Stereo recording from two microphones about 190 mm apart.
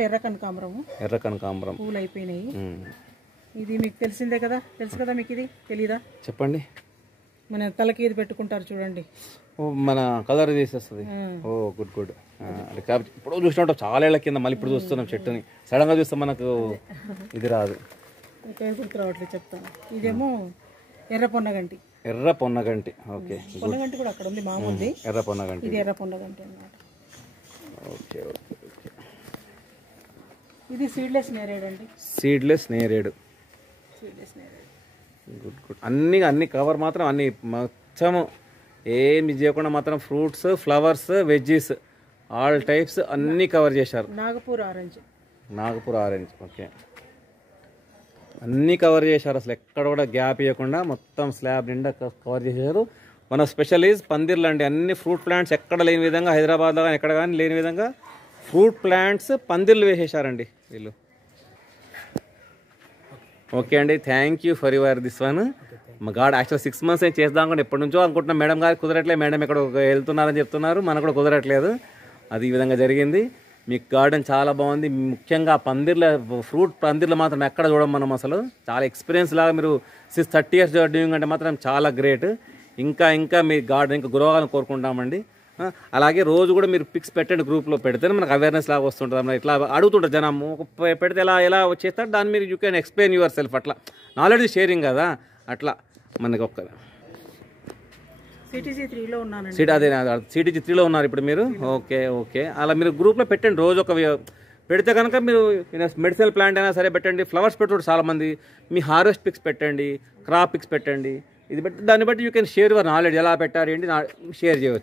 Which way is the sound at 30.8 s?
35° right (ahead or behind).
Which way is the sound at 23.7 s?
40° right (ahead or behind).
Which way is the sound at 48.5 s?
5° left (ahead or behind).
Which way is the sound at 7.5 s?
55° right (ahead or behind).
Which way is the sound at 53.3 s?
Centre (ahead or behind).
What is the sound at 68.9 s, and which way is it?
Speech, centre (ahead or behind).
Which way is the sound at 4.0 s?
60° right (ahead or behind).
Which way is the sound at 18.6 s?
65° right (ahead or behind).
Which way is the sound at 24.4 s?
55° right (ahead or behind).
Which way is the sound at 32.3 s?
Centre (ahead or behind).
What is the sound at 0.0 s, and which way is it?
Speech, 45° right (ahead or behind).